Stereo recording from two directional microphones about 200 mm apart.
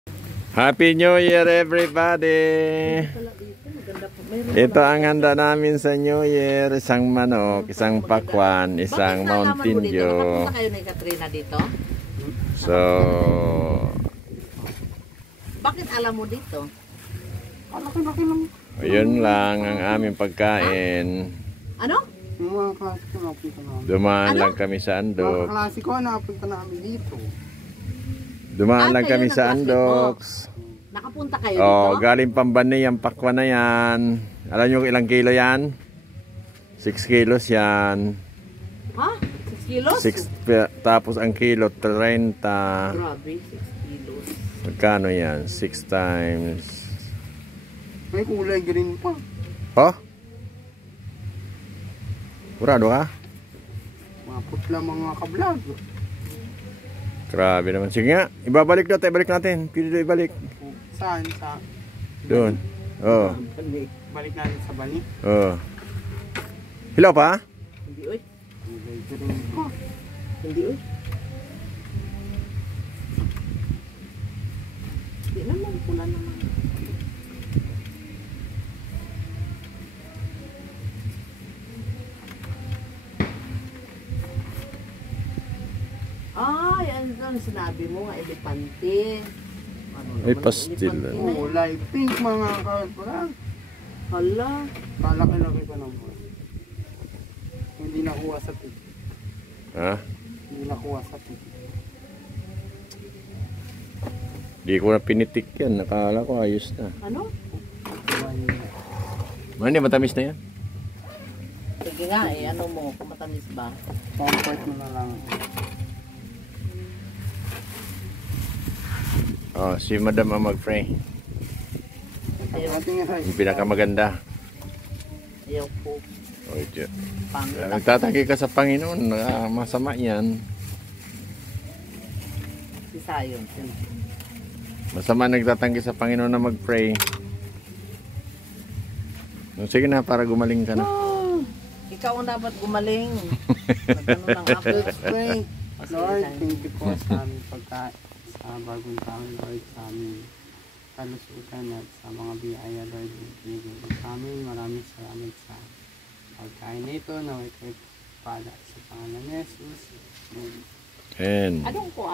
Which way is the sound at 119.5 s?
5° right (ahead or behind).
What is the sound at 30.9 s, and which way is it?
Speech, 20° left (ahead or behind).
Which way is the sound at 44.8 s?
10° right (ahead or behind).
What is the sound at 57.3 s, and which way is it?
Speech, 10° right (ahead or behind).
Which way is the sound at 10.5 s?
20° left (ahead or behind).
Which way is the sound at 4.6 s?
10° right (ahead or behind).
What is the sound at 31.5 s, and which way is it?
Speech, 10° right (ahead or behind).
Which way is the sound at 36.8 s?
15° right (ahead or behind).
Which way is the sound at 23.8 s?
5° right (ahead or behind).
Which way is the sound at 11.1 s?
5° left (ahead or behind).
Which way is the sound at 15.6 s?
30° left (ahead or behind).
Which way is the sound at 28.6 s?
15° right (ahead or behind).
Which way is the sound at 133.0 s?
5° right (ahead or behind).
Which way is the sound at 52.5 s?
15° right (ahead or behind).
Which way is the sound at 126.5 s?
5° right (ahead or behind).